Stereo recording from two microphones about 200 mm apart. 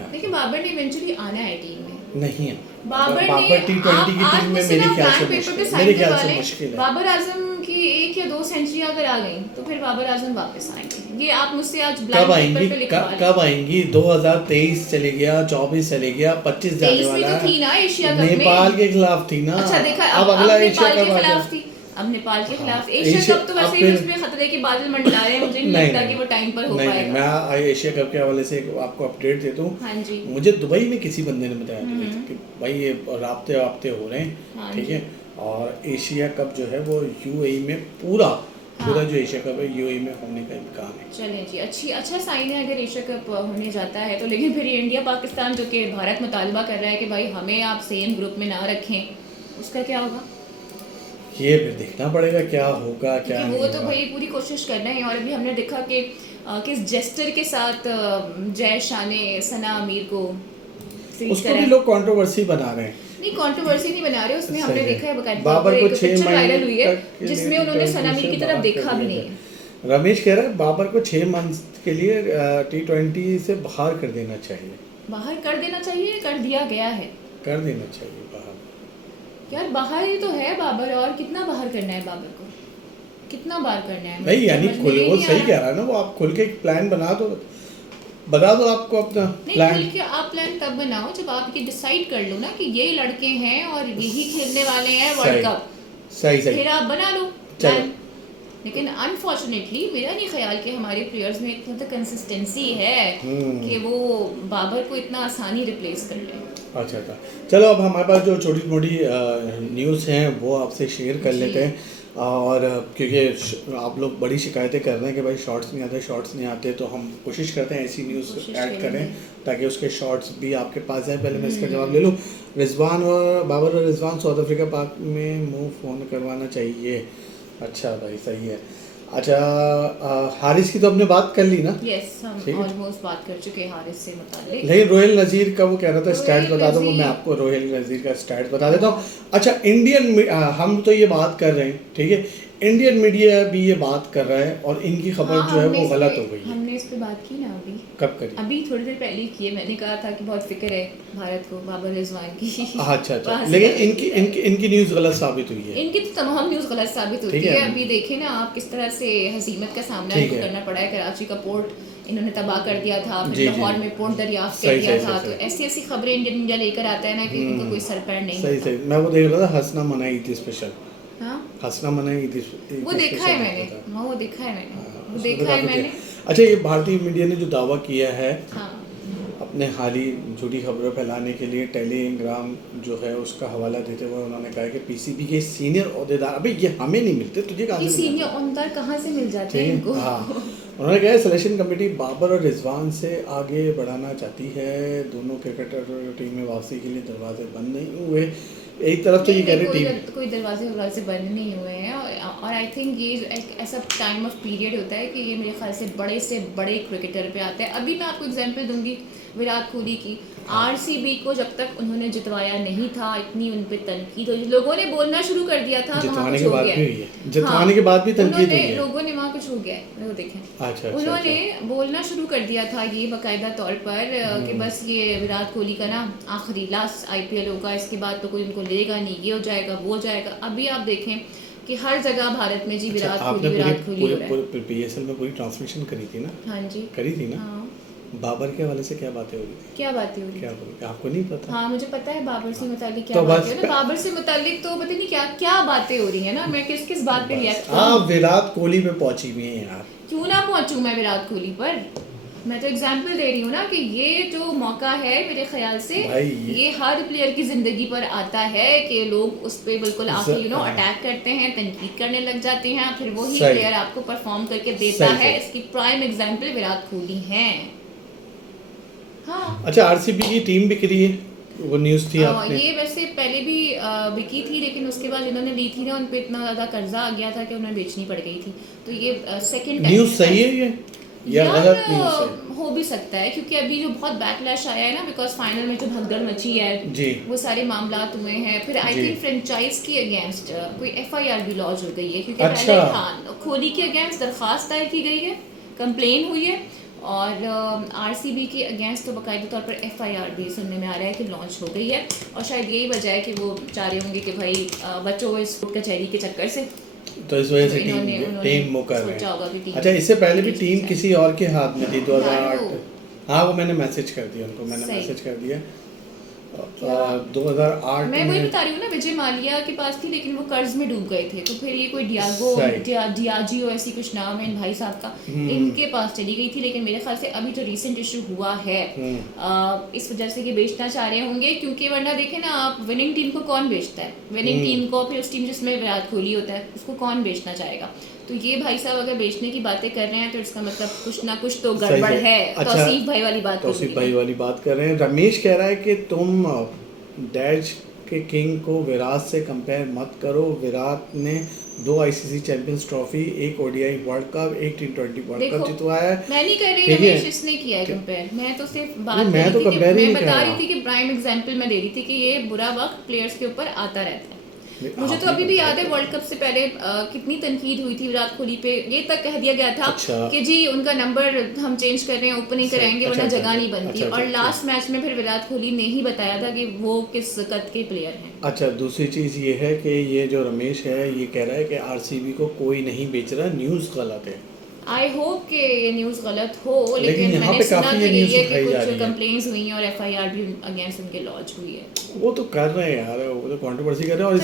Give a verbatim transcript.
देखिए बाबर ने इवेंचुअली आना है टीम में, नहीं है बाबर, बाबर टी ट्वेंटी की टीम में मेरे ख्याल से मुश्किल मेरे ख्याल से मुश्किल है। बाबर आजम की एक या दो सेंचुरी अगर आ गई तो फिर बाबर आजम वापस आएंगे, ये आप मुझसे आज कब आएंगी कब आएंगी दो हज़ार तेईस चले गया, चौबीस चले गया, पच्चीस जाने वाला है। थी ना एशिया कप में नेपाल के खिलाफ थी ना। अच्छा देखा अब अगला एशिया कप खिलाफ थी, अब नेपाल के खिलाफ एशिया कप तो वैसे ही उसमें खतरे के बादल मंडरा रहे हैं, मुझे नहीं लगता कि वो टाइम पर हो पाएगा। मैं एशिया कप के हवाले से आपको अपडेट देता हूँ। हाँ जी, मुझे दुबई में किसी बंदे ने बताया कि भाई ये राब्ते वाब्ते हो रहे हैं, ठीक है, और एशिया कप जो है वो यूएई में पूरा पूरा जो एशिया कप है यूएई में होने का इम्कान है। चलें जी, अच्छी अच्छा साइन है अगर एशिया कप होने जाता है तो। लेकिन फिर इंडिया पाकिस्तान जो कि भारत मुतालबा कर रहा है कि भाई हमें आप सेम ग्रुप में ना रखें, उसका क्या होगा ये फिर देखना पड़ेगा क्या होगा क्या नहीं। वो तो भाई पूरी कोशिश करना है। और अभी हमने देखा कि किस जेस्टर के साथ जय शाह ने सना आमिर को उसको भी लोग कंट्रोवर्सी बना रहे हैं। नहीं कंट्रोवर्सी नहीं बना रहे, उसमें हमने देखा है बकायदा बाबर को छह वायरल हुई है जिसमें उन्होंने सना आमिर की तरफ देखा भी नहीं है। रमेश कह रहा है बाबर को छह मंथ के लिए टी ट्वेंटी से बाहर कर देना चाहिए। बाहर कर देना चाहिए, कर दिया गया है, कर देना चाहिए बाहर। यार बाहर ही तो है बाबर, और कितना बाहर करना है बाबर को, कितना बार करना है? नहीं यानी खुल वो सही कह रहा है ना, वो आप खुल के एक प्लान बना दो, बता दो आपको अपना प्लान। नहीं, खुल के आप प्लान तब बनाओ जब आप ये डिसाइड कर लो ना कि ये लड़के हैं और यही खेलने वाले हैं वर्ल्ड कप। सही सही, फिर आप बना लो प्लान। लेकिन अनफॉर्चुनेटली मेरा नहीं ख्याल कि हमारे प्लेयर्स में इतना तो कंसिस्टेंसी है कि वो बाबर को इतना आसानी रिप्लेस कर ले। अच्छा अच्छा, चलो अब हमारे पास जो छोटी मोटी न्यूज़ हैं वो आपसे शेयर कर लेते हैं। और क्योंकि आप लोग बड़ी शिकायतें कर रहे हैं कि भाई शॉर्ट्स नहीं आते शॉर्ट्स नहीं आते, तो हम कोशिश करते हैं ऐसी न्यूज़ ऐड करें ताकि उसके शॉर्ट्स भी आपके पास जाए। पहले मैं इसका जवाब ले लूँ। रिजवान और बाबर और रिजवान साउथ अफ्रीका पाक में मुँह फ़ोन करवाना चाहिए। अच्छा भाई सही है। अच्छा हारिस की तो हमने बात कर ली ना? यस, हम ऑलमोस्ट बात कर चुके हैं हारिस से मुताल्लिक। लेकिन रोहिल नज़ीर का वो कह रहा था स्टैट्स बता दो, मैं आपको रोहिल नज़ीर का स्टैट्स बता देता हूँ। अच्छा इंडियन, हम तो ये बात कर रहे हैं ठीक है, इंडियन मीडिया भी ये बात कर रहा है और इनकी खबर हाँ, जो है वो गलत हो गई। हमने इस पे बात की ना अभी। कब करी? अभी थोड़ी देर पहले की है। मैंने कहा था कि बहुत फिक्र है भारत को बाबर रिजवान की। अच्छा अच्छा, लेकिन इनकी इनकी इनकी न्यूज़ गलत साबित हुई है। इनकी तो तमाम न्यूज़ गलत साबित होती है। अभी देखें ना आप किस तरह से हजीमत का सामना करना पड़ा है। कराची का पोर्ट इन्होंने तबाह कर दिया था, लाहौर में पोर्ट दरियाफ्त कर दिया था। तो ऐसी ऐसी खबरें इंडियन मीडिया लेकर आता है ना कि उनका कोई सर पैर नहीं। सही सही, मैं वो देख रहा था हसना मनाई थी स्पेशल। हाँ हसना मनाई थी, वो देखा है मैंने। हाँ वो देखा है मैंने, वो देखा है मैंने। अच्छा ये भारतीय मीडिया ने जो दावा किया है अपने हाल ही झूठी खबरें फैलाने के लिए टेलीग्राम जो है उसका हवाला देते हुए उन्होंने कहा कि पीसीबी के सीनियर ओहदेदार, अबे ये हमें नहीं मिलते, तुझे कहाँ से सीनियर ओहदेदार कहाँ से मिल जाते हैं इनको? हाँ उन्होंने कहा सिलेक्शन कमेटी बाबर और रिजवान से आगे बढ़ाना चाहती है। दोनों क्रिकेटर टीम में वापसी के लिए दरवाजे बंद नहीं हुए। एक तरफ तो ये कह रहे टीम कोई दरवाजे वरवाजे बंद नहीं हुए हैं और आई थिंक ये ऐसा टाइम ऑफ पीरियड होता है कि ये मेरे ख्याल से बड़े से बड़े क्रिकेटर पे आता है। अभी मैं आपको एग्जांपल दूंगी विराट कोहली की। आरसीबी को जब तक उन्होंने जितवाया नहीं था, इतनी उन पे तनकीद हुई, लोगों ने बोलना शुरू कर दिया था जितवाने के बाद भी जितवाने के बाद भी तनकीद हुई है, लोगों ने वहाँ कुछ हो गया है, देखें उन्होंने बोलना शुरू कर दिया था ये बाकायदा तौर पर कि बस ये विराट कोहली का ना आखिरी लास्ट आईपीएल होगा, इसके बाद तो कोई उनको लेगा नहीं, ये हो जाएगा वो जाएगा। अभी आप देखें कि हर जगह भारत में जी विराट कोहली विराट कोहली हो रहा है। पीएसएल में पूरी ट्रांसमिशन करी थी ना? हाँ जी करी थी ना। हाँ। बाबर के हवाले से क्या बातें हो रही थी? क्या बातें हो रही क्या थी? आपको नहीं पता? हाँ मुझे पता है बाबर से मुतालिक क्या तो बातें हो रही। बाबर से मुतालिक तो पता नहीं क्या क्या बातें हो रही है ना, मैं किस किस बात पे रिएक्ट करूं? आप विराट कोहली पे पहुंची हुई हैं यार। क्यों ना पहुंचूं मैं विराट कोहली पर? मैं तो एग्जाम्पल दे रही हूँ ना कि ये जो मौका है मेरे ख्याल से ये हर प्लेयर की जिंदगी पर आता है कि लोग उस पर बिल्कुल आके यू नो अटैक करते हैं, तनकीद करने लग जाते हैं, फिर वही प्लेयर आपको परफॉर्म करके देता है। इसकी प्राइम एग्जाम्पल विराट कोहली हैं। हाँ। अच्छा आरसीबी की टीम बिक रही है, वो न्यूज़ थी आपने? ये वैसे पहले भी बिकी थी लेकिन उसके बाद इन्होंने ली थी ना, उन पे इतना ज़्यादा कर्जा आ गया था कि उन्हें बेचनी पड़ गई थी। तो ये सेकंड न्यूज़ सही है ये या गलत न्यूज़ हो भी सकता है, क्योंकि अभी जो बहुत बैकलैश आया है ना, बिकॉज फाइनल में जो भगदड़ मची है जी, वो सारे मामलात हुए हैं। फिर आई थिंक फ्रेंचाइज की अगेंस्ट कोई एफआईआर भी लॉन्च हो गई है, क्योंकि अच्छा। पहले हाँ कोहली के अगेंस्ट दरख्वास्त दायर की गई है, कंप्लेन हुई है, और आरसीबी के अगेंस्ट तो बाकायदा तौर पर एफआईआर भी सुनने में आ रहा है कि लॉन्च हो गई है। और शायद यही वजह है कि वो चाह रहे होंगे कि भाई बचो इस कचहरी के चक्कर से, तो इस वजह से टीम टीम मुकर है। अच्छा इससे पहले भी टीम किसी और के हाथ में थी दो हज़ार आठ। हाँ वो मैंने मैसेज कर दिया उनको, मैंने मैसेज कर दिया दो हज़ार आठ मैं वही बता रही हूँ ना, विजय मालिया के पास थी लेकिन वो कर्ज में डूब गए थे, तो फिर ये कोई डियागो डियाजियो ऐसी कुछ नाम है इन भाई साहब का, इनके पास चली गई थी। लेकिन मेरे ख्याल से अभी जो रीसेंट इशू हुआ है आ, इस वजह से ये बेचना चाह रहे होंगे, क्योंकि वरना देखें ना आप विनिंग टीम को कौन बेचता है? विनिंग टीम को, फिर उस टीम जिसमें विराट कोहली होता है उसको कौन बेचना चाहेगा? तो ये भाई साहब अगर बेचने की बातें कर रहे हैं तो इसका मतलब कुछ ना कुछ तो गड़बड़ है। अच्छा, तौसीफ भाई वाली बात तौसीफ भाई वाली बात कर रहे हैं। रमेश कह रहा है कि तुम डैश के किंग को विराट से कंपेयर मत करो, विराट ने दो आईसीसी चैंपियंस ट्रॉफी, एक ओडीआई वर्ल्ड कप, एक टी ट्वेंटी वर्ल्ड कप जितवाया है। मैं नहीं कर रही रमेश, इसने किया है कंपेयर, मैं तो सिर्फ बात मैं तो कंपेयर मैं बता रही थी कि प्राइम एग्जांपल मैं दे रही थी कि ये बुरा वक्त प्लेयर्स के ऊपर आता रहता है। मुझे तो अभी भी याद है वर्ल्ड कप से पहले आ, कितनी तनकीद हुई थी विराट कोहली पे, ये तक कह दिया गया था अच्छा। कि जी उनका नंबर हम चेंज कर रहे हैं, ओपनिंग कराएंगे वरना अच्छा, जगह नहीं बनती। अच्छा, और अच्छा, लास्ट मैच में फिर विराट कोहली ने ही बताया था कि वो किस कद के प्लेयर हैं। अच्छा दूसरी चीज़ ये है कि ये जो रमेश है ये कह रहा है कि आरसीबी को कोई नहीं बेच रहा, न्यूज़ गलत है। आई होप कि ये न्यूज़ गलत हो, लेकिन, लेकिन मैंने सुना कि ये कि कुछ कंप्लेंट्स हुई हैं और एफआईआर भी अगेंस्ट उनके लॉन्च हुई है। वो तो कर रहे हैं यार, वो तो कंट्रोवर्सी कर रहे हैं। और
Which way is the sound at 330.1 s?
15° left (ahead or behind).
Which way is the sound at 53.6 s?
15° left (ahead or behind).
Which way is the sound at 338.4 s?
20° left (ahead or behind).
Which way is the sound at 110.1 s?
10° right (ahead or behind).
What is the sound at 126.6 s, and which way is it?
Speech, 15° right (ahead or behind).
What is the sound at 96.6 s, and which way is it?
A woman's voice, 20° left (ahead or behind).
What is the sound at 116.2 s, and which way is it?
Speech, 20° right (ahead or behind).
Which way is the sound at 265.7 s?
15° left (ahead or behind).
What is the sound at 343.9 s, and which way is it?
Speech, 20° right (ahead or behind).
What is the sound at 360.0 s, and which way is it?
A woman's voice, 15° left (ahead or behind).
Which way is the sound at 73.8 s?
10° right (ahead or behind).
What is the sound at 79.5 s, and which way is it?
A woman's voice, 15° left (ahead or behind).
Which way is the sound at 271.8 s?
5° right (ahead or behind).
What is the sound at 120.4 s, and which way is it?
Speech, 20° right (ahead or behind).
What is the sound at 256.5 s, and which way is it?
A woman's voice, 20° left (ahead or behind).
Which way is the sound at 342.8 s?
15° left (ahead or behind).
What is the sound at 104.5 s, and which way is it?
A woman's voice, 20° left (ahead or behind).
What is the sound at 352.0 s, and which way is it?
Speech, 20° right (ahead or behind).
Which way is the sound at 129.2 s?
20° right (ahead or behind).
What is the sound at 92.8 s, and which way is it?
A woman's voice, 20° left (ahead or behind).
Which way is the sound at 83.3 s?
20° left (ahead or behind).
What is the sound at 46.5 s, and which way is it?
A woman's voice, 20° left (ahead or behind).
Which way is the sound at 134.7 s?
20° right (ahead or behind).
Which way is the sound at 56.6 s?
20° left (ahead or behind).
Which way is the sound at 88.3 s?
20° right (ahead or behind).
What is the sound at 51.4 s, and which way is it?
Speech, 15° right (ahead or behind).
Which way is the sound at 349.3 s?
15° right (ahead or behind).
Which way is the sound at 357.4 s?
20° left (ahead or behind).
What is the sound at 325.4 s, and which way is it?
A woman's voice, 15° left (ahead or behind).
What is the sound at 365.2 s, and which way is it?
A woman's voice, 15° left (ahead or behind).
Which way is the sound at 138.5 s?
20° right (ahead or behind).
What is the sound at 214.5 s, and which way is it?
A woman's voice, 15° left (ahead or behind).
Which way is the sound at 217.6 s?
20° right (ahead or behind).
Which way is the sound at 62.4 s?
10° right (ahead or behind).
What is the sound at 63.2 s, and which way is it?
A woman's voice, 15° left (ahead or behind).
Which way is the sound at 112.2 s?
20° right (ahead or behind).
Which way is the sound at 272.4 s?
20° left (ahead or behind).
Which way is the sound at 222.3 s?
15° left (ahead or behind).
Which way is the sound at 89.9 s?
20° left (ahead or behind).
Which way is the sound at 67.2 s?
15° left (ahead or behind).